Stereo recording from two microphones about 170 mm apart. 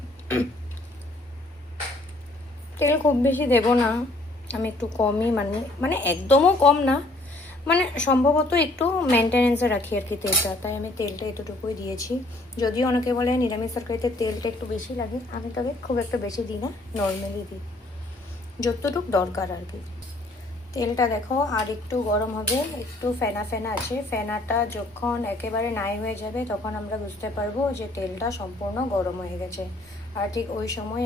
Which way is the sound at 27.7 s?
20° left (ahead or behind).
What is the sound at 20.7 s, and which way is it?
A woman's voice, 20° left (ahead or behind).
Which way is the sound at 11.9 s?
20° left (ahead or behind).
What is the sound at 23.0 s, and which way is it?
A woman's voice, 15° left (ahead or behind).